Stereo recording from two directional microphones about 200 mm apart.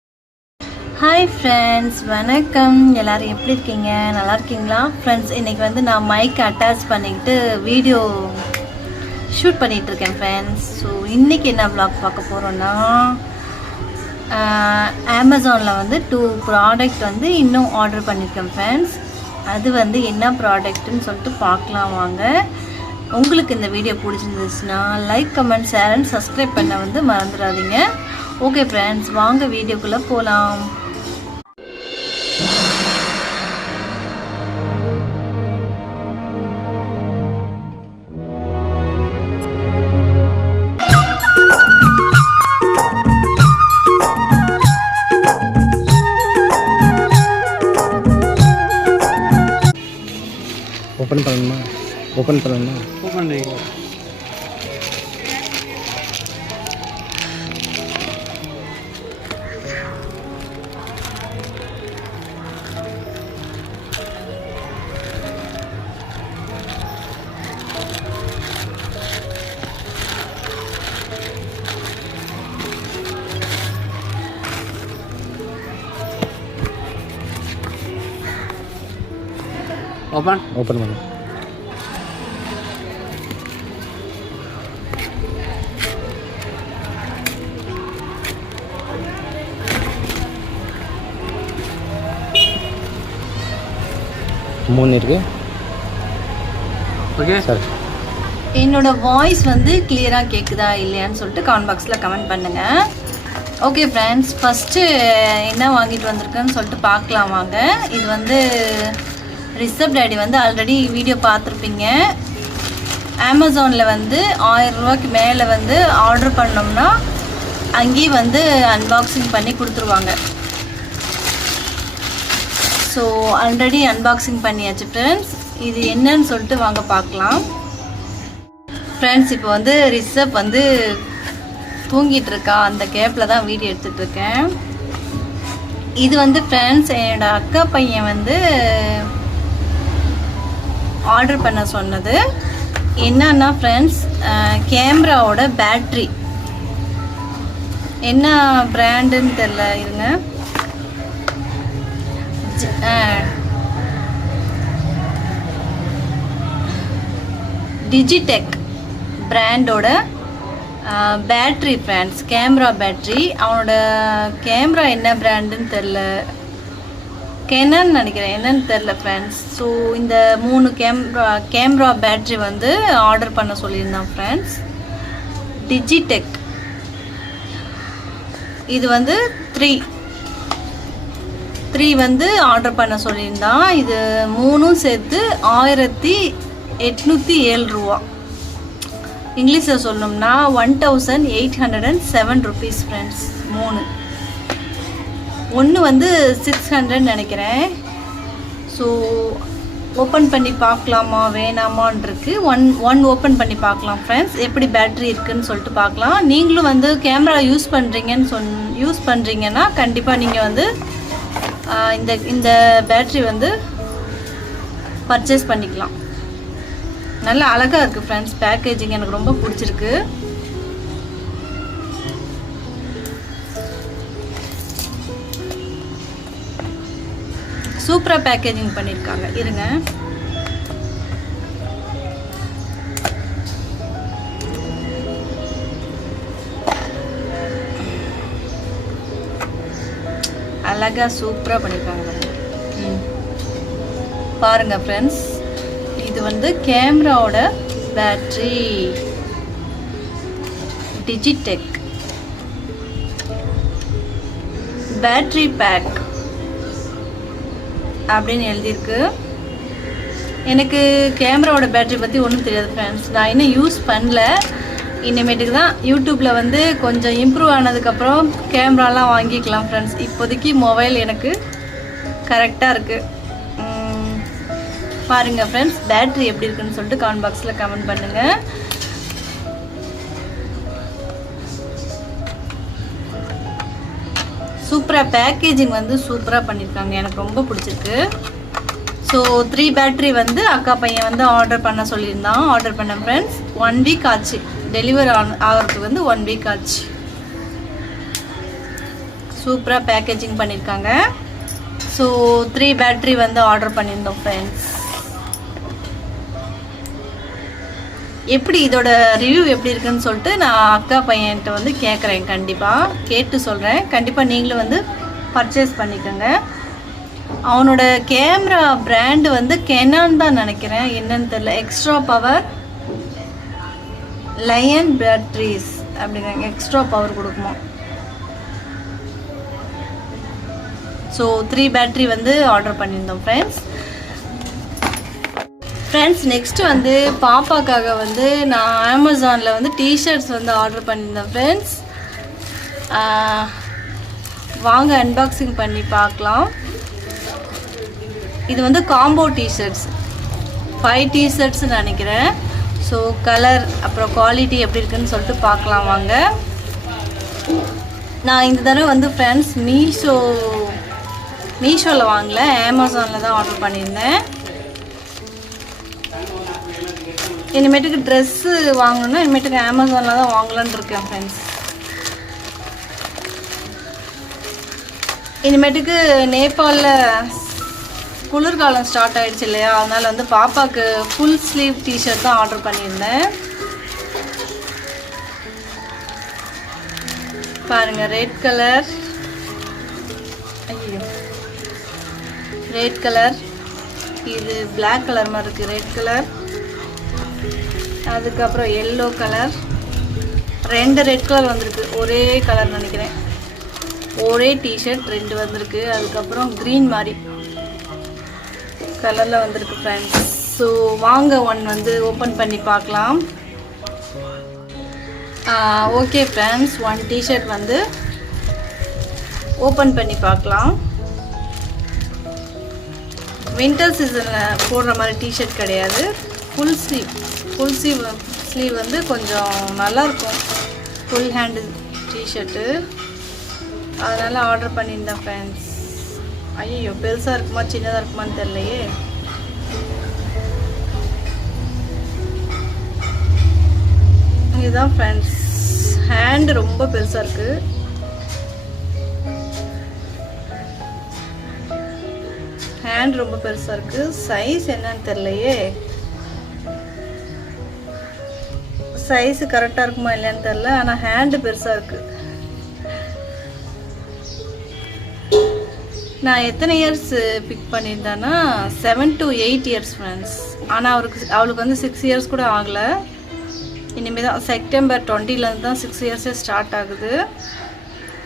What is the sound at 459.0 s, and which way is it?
A woman's voice, 5° right (ahead or behind).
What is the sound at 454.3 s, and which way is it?
Speech, centre (ahead or behind).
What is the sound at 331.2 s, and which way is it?
A woman's voice, centre (ahead or behind).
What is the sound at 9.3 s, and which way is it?
Speech, 5° left (ahead or behind).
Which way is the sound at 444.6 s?
5° right (ahead or behind).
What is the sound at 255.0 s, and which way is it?
Speech, 5° left (ahead or behind).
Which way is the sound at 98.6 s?
5° left (ahead or behind).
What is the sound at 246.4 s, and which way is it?
Speech, centre (ahead or behind).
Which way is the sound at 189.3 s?
Centre (ahead or behind).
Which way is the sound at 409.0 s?
10° right (ahead or behind).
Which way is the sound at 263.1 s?
Centre (ahead or behind).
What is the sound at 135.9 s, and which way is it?
A woman's voice, centre (ahead or behind).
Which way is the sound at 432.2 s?
5° right (ahead or behind).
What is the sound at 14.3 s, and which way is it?
Speech, 5° left (ahead or behind).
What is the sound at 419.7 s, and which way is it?
Speech, 5° right (ahead or behind).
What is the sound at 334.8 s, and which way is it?
Music, 5° right (ahead or behind).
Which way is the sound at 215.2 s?
Centre (ahead or behind).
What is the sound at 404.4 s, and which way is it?
Speech, 5° right (ahead or behind).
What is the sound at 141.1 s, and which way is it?
A woman's voice, centre (ahead or behind).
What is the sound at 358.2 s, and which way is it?
A woman's voice, centre (ahead or behind).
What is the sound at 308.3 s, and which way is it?
Speech, centre (ahead or behind).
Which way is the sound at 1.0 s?
10° left (ahead or behind).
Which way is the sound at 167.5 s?
Centre (ahead or behind).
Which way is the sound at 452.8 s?
Centre (ahead or behind).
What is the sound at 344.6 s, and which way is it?
A woman's voice, centre (ahead or behind).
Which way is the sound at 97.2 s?
15° left (ahead or behind).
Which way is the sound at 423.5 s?
Centre (ahead or behind).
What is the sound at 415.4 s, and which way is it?
Speech, centre (ahead or behind).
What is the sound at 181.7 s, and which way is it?
Speech, centre (ahead or behind).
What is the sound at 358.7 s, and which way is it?
Speech, centre (ahead or behind).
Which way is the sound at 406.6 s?
5° right (ahead or behind).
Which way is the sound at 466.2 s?
5° right (ahead or behind).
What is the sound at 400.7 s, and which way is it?
Speech, 5° right (ahead or behind).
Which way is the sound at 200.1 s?
5° left (ahead or behind).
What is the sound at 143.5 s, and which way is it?
A woman's voice, centre (ahead or behind).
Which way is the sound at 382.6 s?
5° right (ahead or behind).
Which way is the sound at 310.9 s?
Centre (ahead or behind).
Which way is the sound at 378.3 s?
5° right (ahead or behind).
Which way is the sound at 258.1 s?
5° left (ahead or behind).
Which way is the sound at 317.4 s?
Centre (ahead or behind).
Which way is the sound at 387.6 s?
5° right (ahead or behind).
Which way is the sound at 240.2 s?
5° right (ahead or behind).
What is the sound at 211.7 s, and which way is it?
Speech, centre (ahead or behind).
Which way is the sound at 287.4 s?
Centre (ahead or behind).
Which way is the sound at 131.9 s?
Centre (ahead or behind).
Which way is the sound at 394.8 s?
5° right (ahead or behind).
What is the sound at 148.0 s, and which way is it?
A woman's voice, centre (ahead or behind).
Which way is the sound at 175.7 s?
Centre (ahead or behind).